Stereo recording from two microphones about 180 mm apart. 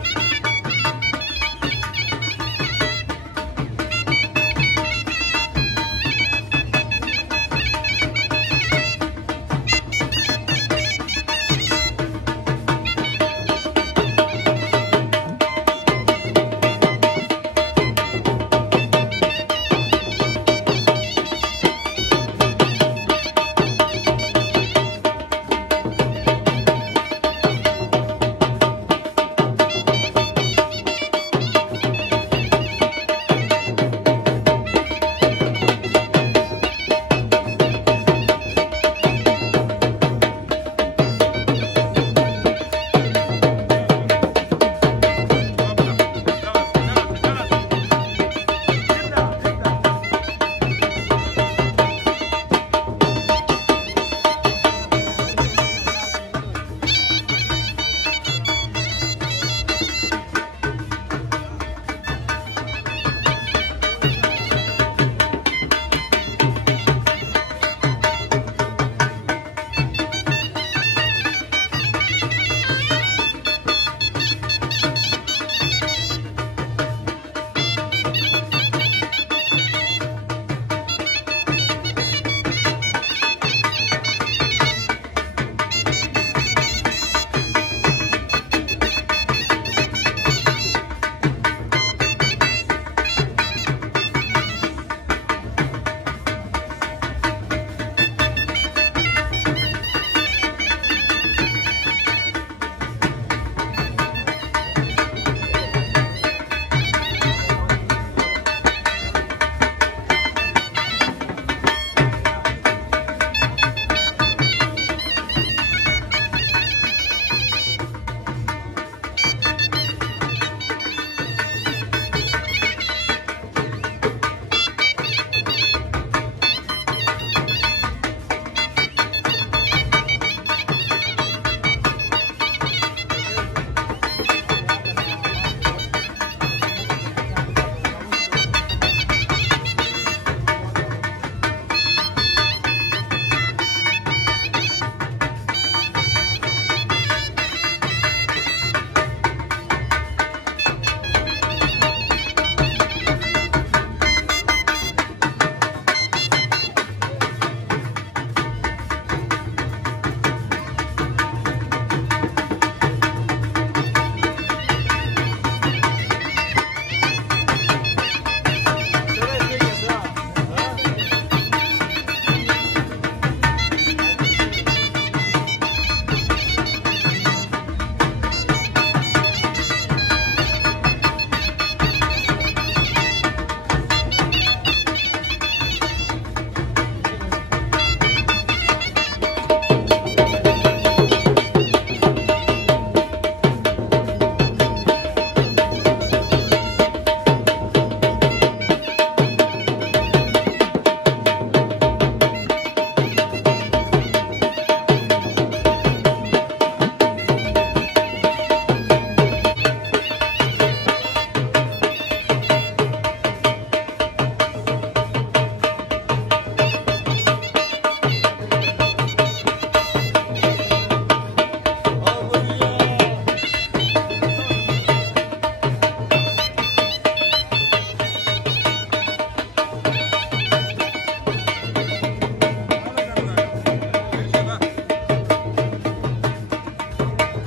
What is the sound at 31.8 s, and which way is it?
Music, 35° right (ahead or behind).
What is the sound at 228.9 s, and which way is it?
Music, 30° right (ahead or behind).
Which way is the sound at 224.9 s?
35° right (ahead or behind).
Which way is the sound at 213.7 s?
40° right (ahead or behind).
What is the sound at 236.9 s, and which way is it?
Music, 30° right (ahead or behind).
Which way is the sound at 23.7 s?
35° right (ahead or behind).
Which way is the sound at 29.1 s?
25° right (ahead or behind).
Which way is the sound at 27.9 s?
40° right (ahead or behind).